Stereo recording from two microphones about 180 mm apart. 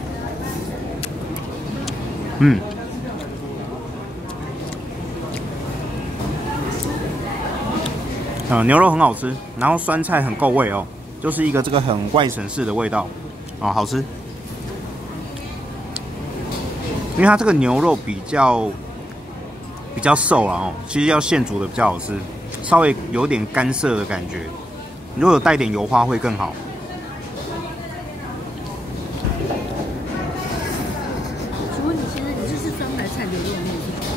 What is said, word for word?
Hmm.呃，牛肉很好吃，然后酸菜很够味哦，就是一个这个很外省式的味道哦，好吃。因为它这个牛肉比较比较瘦了哦，其实要现煮的比较好吃，稍微有点干涩的感觉，如果有带点油花会更好。请问你现在你这是专门菜牛肉面？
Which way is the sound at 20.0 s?
5° right (ahead or behind).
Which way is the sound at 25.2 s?
5° right (ahead or behind).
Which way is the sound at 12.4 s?
5° right (ahead or behind).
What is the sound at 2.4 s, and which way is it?
Speech, centre (ahead or behind).